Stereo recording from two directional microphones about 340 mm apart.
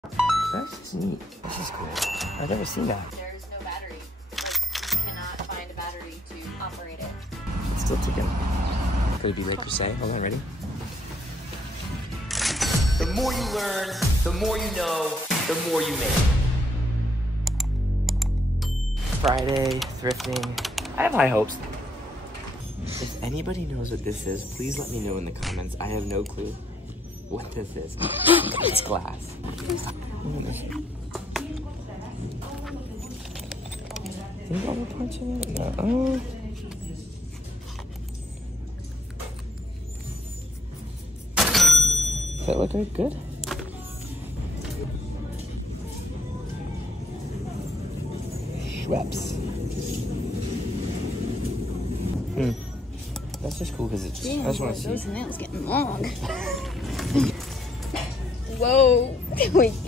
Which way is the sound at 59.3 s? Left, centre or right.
Left.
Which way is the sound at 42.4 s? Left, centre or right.
Centre.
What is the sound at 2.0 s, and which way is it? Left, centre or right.
Vehicle, centre.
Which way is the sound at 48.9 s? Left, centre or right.
Centre.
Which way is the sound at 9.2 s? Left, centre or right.
Centre.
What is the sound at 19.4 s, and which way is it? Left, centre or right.
Speech, centre.